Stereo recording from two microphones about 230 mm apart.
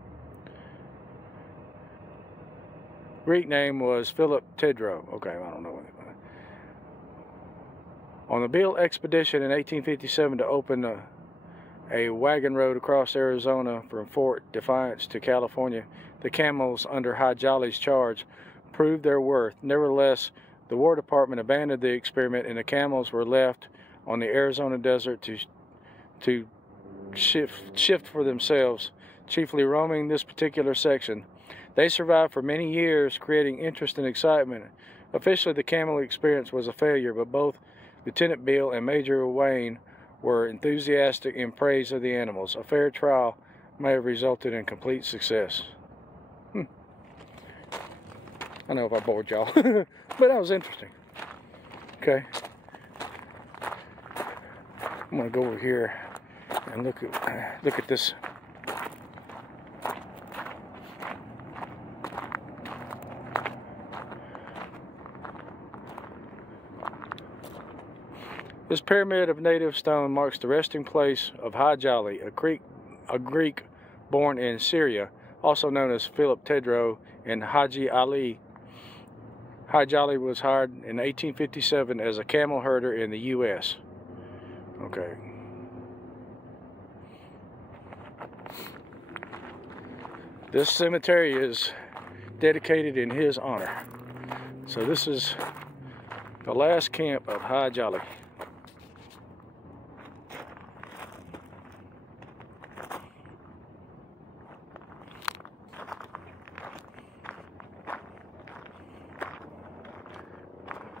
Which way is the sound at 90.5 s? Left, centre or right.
Centre.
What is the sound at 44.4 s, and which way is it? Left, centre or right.
Speech, centre.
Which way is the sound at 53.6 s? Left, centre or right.
Centre.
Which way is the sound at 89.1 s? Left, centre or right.
Centre.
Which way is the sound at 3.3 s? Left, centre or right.
Centre.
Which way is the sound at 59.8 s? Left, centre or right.
Centre.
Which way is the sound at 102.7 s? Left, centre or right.
Centre.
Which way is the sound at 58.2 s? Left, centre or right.
Centre.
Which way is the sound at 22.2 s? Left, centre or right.
Centre.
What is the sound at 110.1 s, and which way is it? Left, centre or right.
Vehicle, centre.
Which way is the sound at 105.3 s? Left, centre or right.
Centre.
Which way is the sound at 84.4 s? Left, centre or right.
Centre.